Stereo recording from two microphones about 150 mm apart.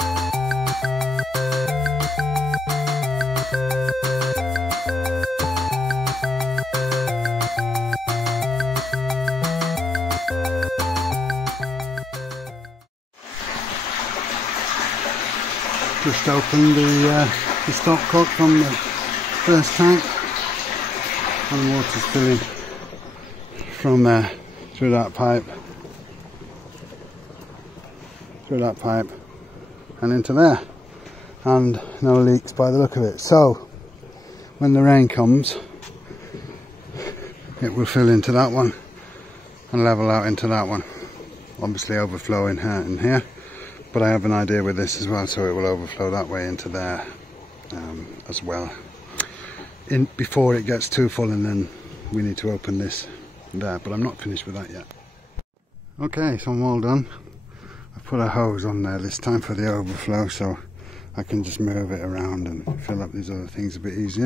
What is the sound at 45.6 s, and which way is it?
Speech, 25° left (ahead or behind).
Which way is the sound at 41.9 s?
15° left (ahead or behind).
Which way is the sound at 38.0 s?
5° right (ahead or behind).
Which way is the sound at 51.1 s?
Centre (ahead or behind).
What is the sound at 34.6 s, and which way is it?
Speech, 15° left (ahead or behind).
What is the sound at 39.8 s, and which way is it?
Speech, 5° left (ahead or behind).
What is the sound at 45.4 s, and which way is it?
Speech, 10° left (ahead or behind).